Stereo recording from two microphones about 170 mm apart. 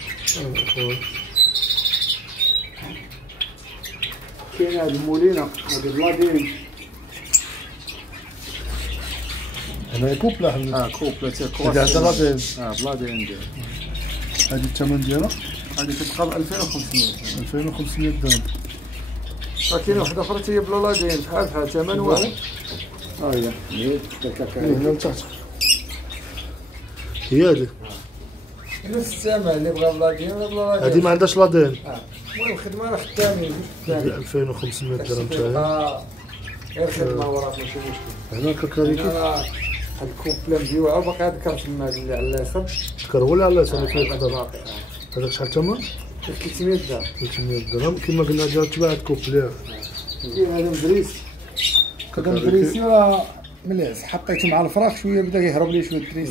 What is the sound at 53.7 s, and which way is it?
Speech, 65° right (ahead or behind).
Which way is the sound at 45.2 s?
25° left (ahead or behind).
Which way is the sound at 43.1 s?
20° left (ahead or behind).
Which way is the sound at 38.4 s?
10° right (ahead or behind).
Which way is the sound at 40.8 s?
10° right (ahead or behind).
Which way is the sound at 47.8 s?
20° left (ahead or behind).